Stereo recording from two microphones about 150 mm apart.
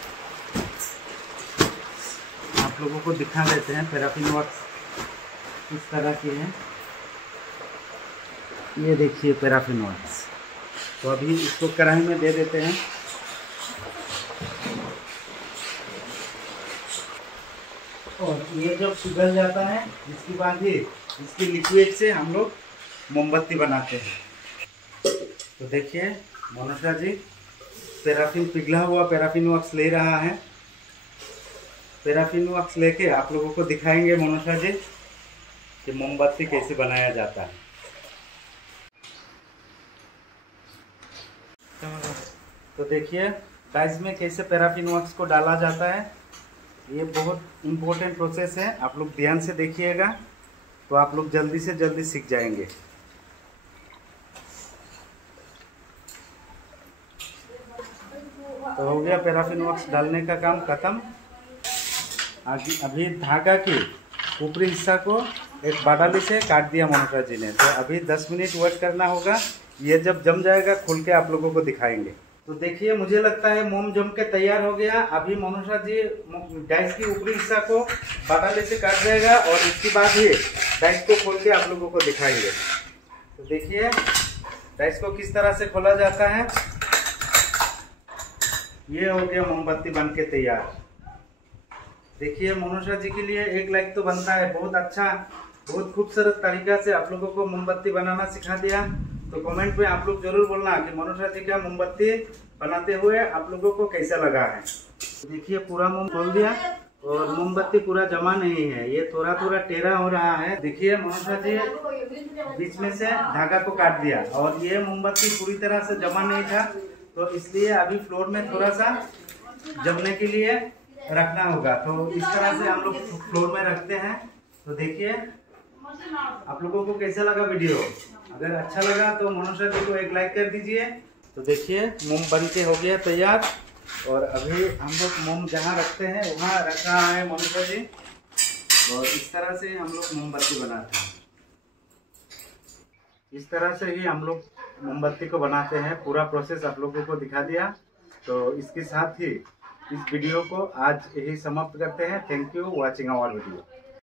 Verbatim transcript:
आप लोगों को दिखा देते हैं पैराफिन वॉक्स किस तरह की है। ये देखिए पैराफिन वॉक्स। तो अभी इसको कढ़ाई में दे देते हैं। और ये जब पिघल जाता है इसके बाद ही इसकी लिक्विड से हम लोग मोमबत्ती बनाते हैं। तो देखिए मोनिका जी पैराफिन पिघला हुआ पैराफिन वॉक्स ले रहा है। पैराफिन वॉक्स लेके आप लोगों को दिखाएंगे मोनिका जी कि मोमबत्ती कैसे बनाया जाता है। तो देखिए गाइस में कैसे पैराफिन वॉक्स को डाला जाता है। ये बहुत इम्पोर्टेंट प्रोसेस है, आप लोग ध्यान से देखिएगा तो आप लोग जल्दी से जल्दी सीख जाएंगे। तो हो गया पैराफिन वॉक्स डालने का काम खत्म। आगे अभी धागा की ऊपरी हिस्सा को एक बाडाली से काट दिया मोनिका जी ने। तो अभी दस मिनट वेट करना होगा। ये जब जम जाएगा खोल के आप लोगों को दिखाएंगे। तो देखिए मुझे लगता है मोम जम के तैयार हो गया। अभी मोनिका जी डाइस की ऊपरी हिस्सा को बाडाली से काट देगा और इसके बाद ही डाइस को खोल के आप लोगों को दिखाएंगे। तो देखिए डाइस को किस तरह से खोला जाता है। ये हो गया मोमबत्ती बन के तैयार। देखिए मोनिका जी के लिए एक लाइक तो बनता है। बहुत अच्छा बहुत खूबसूरत तरीका से आप लोगों को मोमबत्ती बनाना सिखा दिया। तो कमेंट में आप लोग जरूर बोलना कि मोनिका जी का मोमबत्ती बनाते हुए आप लोगों को कैसा लगा है। तो देखिए पूरा मोम खोल दिया और मोमबत्ती पूरा जमा नहीं है, ये थोड़ा थोड़ा टेढ़ा हो रहा है। देखिए मोनिका जी बीच में से धागा को काट दिया और ये मोमबत्ती पूरी तरह से जमा नहीं था। तो इसलिए अभी फ्लोर में थोड़ा सा जमने के लिए रखना होगा। तो इस तरह से हम लोग फ्लोर में रखते हैं। तो देखिए आप लोगों को कैसा लगा वीडियो। अगर अच्छा लगा तो मोनिका जी को एक लाइक कर दीजिए। तो देखिए मोम बन के हो गया तैयार और अभी हम लोग मोम जहाँ रखते हैं वहाँ रख रहा है मोनिका जी। और इस तरह से हम लोग मोमबत्ती बनाते हैं। इस तरह से ही हम लोग मोमबत्ती को बनाते हैं। पूरा प्रोसेस आप लोगों को दिखा दिया। तो इसके साथ ही इस वीडियो को आज यही समाप्त करते हैं। Thank you watching our video.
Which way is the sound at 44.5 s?
30° right (ahead or behind).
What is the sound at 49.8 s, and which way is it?
Speech, 25° right (ahead or behind).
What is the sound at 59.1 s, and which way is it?
Speech, 25° right (ahead or behind).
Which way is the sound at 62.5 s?
35° right (ahead or behind).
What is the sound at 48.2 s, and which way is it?
Speech, 30° right (ahead or behind).